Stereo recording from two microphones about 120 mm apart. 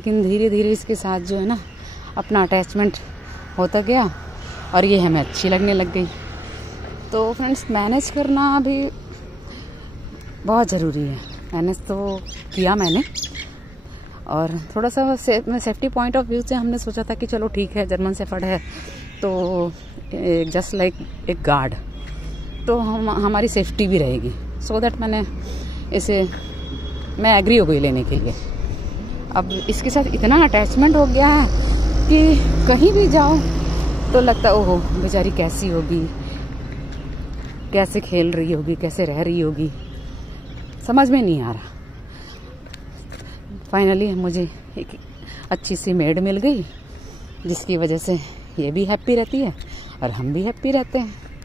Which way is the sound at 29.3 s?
40° right (ahead or behind).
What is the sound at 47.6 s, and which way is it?
Speech, 55° right (ahead or behind).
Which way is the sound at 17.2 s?
20° right (ahead or behind).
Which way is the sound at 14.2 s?
20° right (ahead or behind).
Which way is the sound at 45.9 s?
30° right (ahead or behind).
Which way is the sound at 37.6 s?
20° right (ahead or behind).